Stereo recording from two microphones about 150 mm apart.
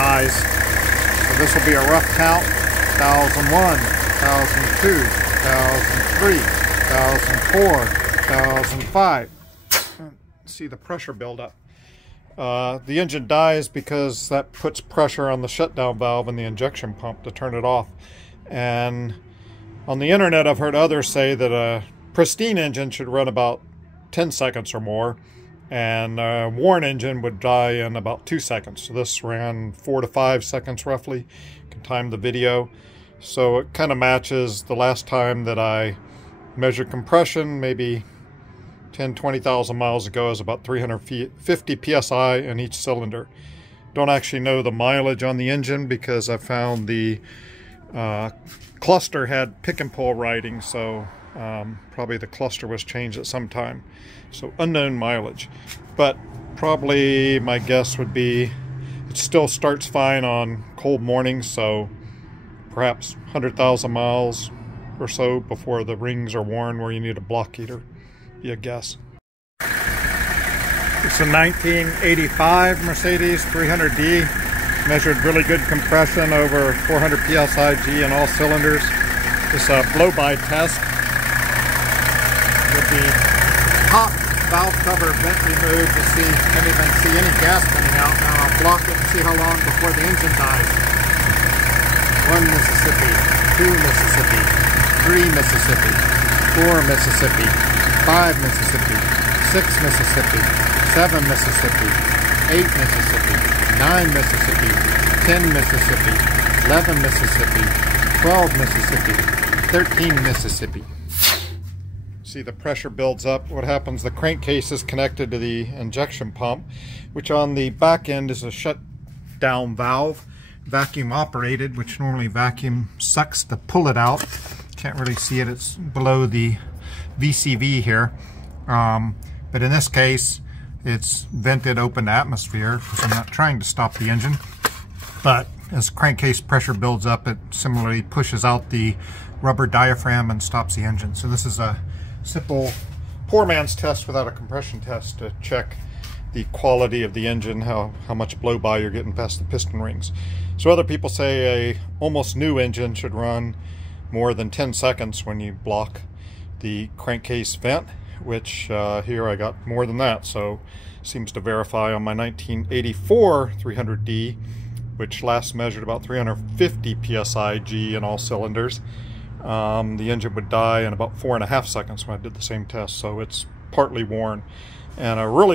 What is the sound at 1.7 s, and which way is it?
Speech, centre (ahead or behind).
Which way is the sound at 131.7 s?
15° right (ahead or behind).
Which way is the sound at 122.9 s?
5° left (ahead or behind).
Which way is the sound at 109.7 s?
5° right (ahead or behind).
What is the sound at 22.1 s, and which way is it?
Speech, centre (ahead or behind).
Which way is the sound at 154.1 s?
5° right (ahead or behind).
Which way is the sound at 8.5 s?
Centre (ahead or behind).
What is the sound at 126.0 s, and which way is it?
Speech, 10° right (ahead or behind).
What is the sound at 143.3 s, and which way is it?
Speech, 5° left (ahead or behind).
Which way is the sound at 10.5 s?
5° left (ahead or behind).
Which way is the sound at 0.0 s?
Centre (ahead or behind).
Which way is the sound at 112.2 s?
Centre (ahead or behind).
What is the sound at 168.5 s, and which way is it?
Speech, 5° left (ahead or behind).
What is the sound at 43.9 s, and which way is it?
Speech, centre (ahead or behind).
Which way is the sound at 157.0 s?
5° left (ahead or behind).